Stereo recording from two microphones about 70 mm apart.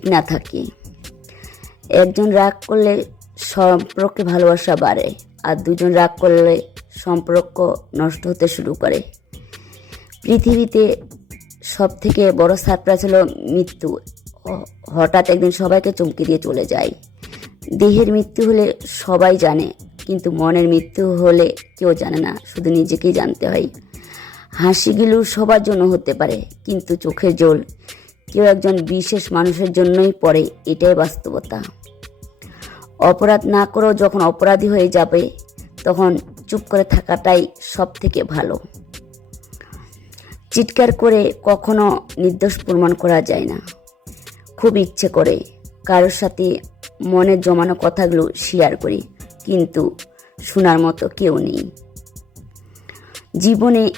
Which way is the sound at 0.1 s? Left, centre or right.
Left.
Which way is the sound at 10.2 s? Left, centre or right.
Left.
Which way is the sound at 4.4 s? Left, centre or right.
Left.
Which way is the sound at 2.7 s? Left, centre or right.
Left.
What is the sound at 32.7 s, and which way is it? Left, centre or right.
Music, left.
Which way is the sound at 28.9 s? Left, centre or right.
Left.